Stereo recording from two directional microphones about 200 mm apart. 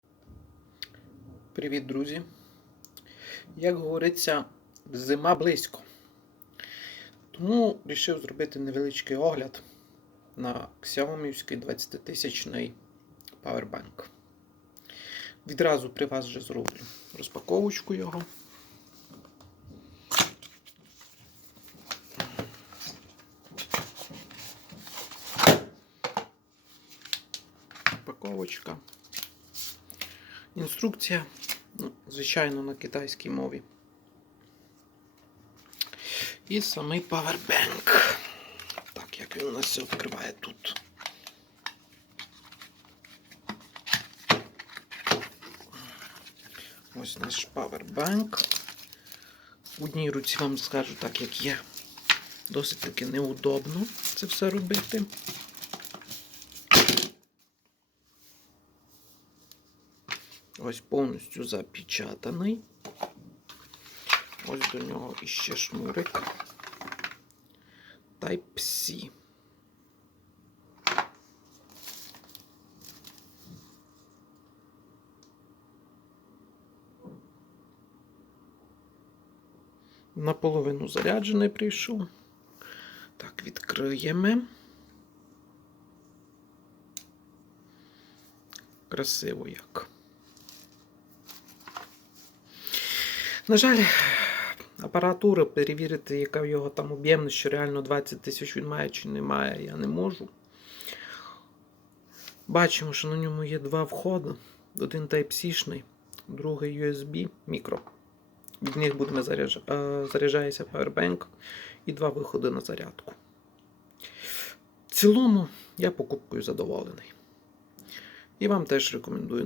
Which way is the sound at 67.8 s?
5° left (ahead or behind).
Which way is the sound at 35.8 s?
5° left (ahead or behind).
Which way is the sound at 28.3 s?
5° left (ahead or behind).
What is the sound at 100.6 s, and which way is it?
Whispering, 10° left (ahead or behind).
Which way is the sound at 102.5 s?
15° left (ahead or behind).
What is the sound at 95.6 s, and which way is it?
Speech, 10° left (ahead or behind).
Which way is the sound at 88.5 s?
5° left (ahead or behind).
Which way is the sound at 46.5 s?
Centre (ahead or behind).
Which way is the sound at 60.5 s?
Centre (ahead or behind).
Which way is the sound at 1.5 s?
10° left (ahead or behind).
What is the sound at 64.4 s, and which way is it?
Speech, 10° left (ahead or behind).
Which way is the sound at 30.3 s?
10° left (ahead or behind).